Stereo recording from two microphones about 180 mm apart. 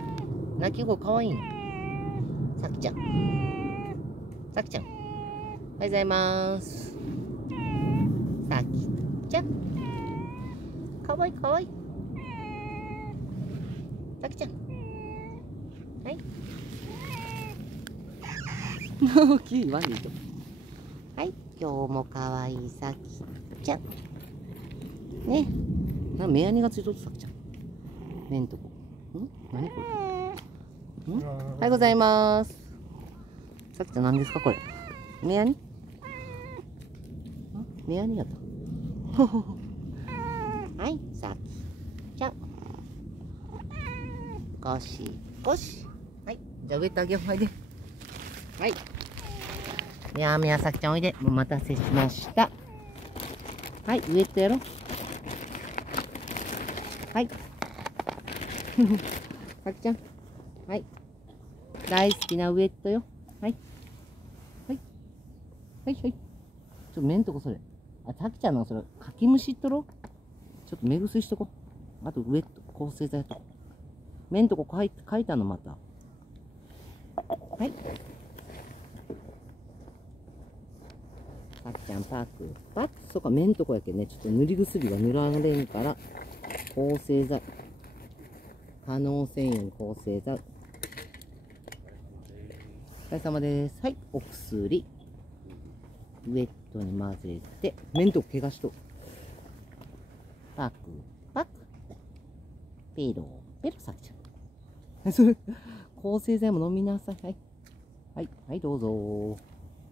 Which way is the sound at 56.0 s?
40° left (ahead or behind).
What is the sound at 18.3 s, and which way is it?
Rodents, 15° right (ahead or behind).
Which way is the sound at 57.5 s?
Centre (ahead or behind).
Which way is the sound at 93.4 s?
Centre (ahead or behind).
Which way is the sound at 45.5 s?
40° right (ahead or behind).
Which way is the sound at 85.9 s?
55° left (ahead or behind).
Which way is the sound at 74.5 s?
10° left (ahead or behind).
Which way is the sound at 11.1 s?
40° right (ahead or behind).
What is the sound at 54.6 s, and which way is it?
Crumpling, 35° left (ahead or behind).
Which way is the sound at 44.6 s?
25° right (ahead or behind).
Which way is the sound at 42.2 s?
30° right (ahead or behind).